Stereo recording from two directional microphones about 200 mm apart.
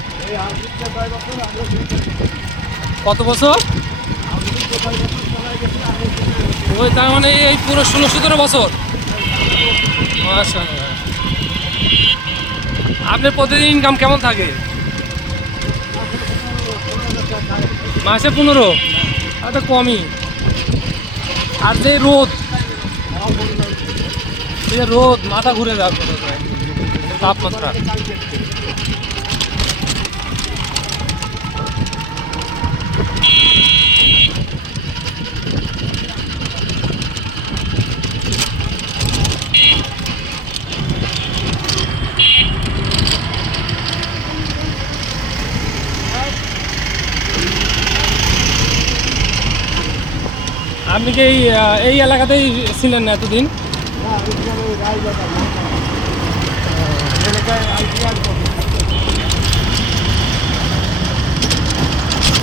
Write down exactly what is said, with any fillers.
কত বছর? ওই তার মানে এই পুরো ষোলো সতেরো বছর। মাশাআল্লাহ। আপনার প্রতিদিন ইনকাম কেমন থাকে? মাসে পনেরো? আচ্ছা কমই। আর যে রোদ, এই রোদ মাথা ঘুরে যাবে তাপমাত্রা। আপনি কি এই এলাকাতেই ছিলেন না এতদিন?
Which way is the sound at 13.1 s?
5° left (ahead or behind).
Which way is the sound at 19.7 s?
25° left (ahead or behind).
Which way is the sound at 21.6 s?
20° left (ahead or behind).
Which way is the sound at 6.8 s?
25° left (ahead or behind).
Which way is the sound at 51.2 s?
30° left (ahead or behind).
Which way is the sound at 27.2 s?
20° left (ahead or behind).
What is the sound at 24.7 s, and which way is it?
Speech, 20° left (ahead or behind).